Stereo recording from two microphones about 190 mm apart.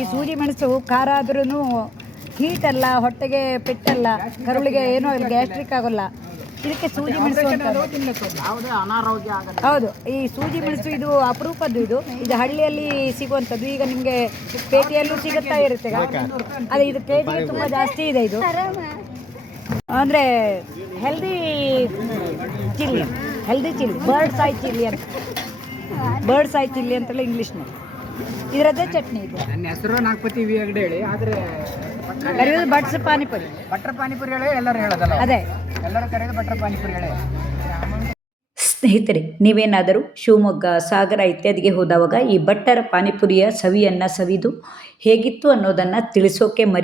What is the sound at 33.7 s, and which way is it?
A woman's voice, 10° right (ahead or behind).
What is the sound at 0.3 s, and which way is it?
Speech, 5° left (ahead or behind).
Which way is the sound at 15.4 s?
Centre (ahead or behind).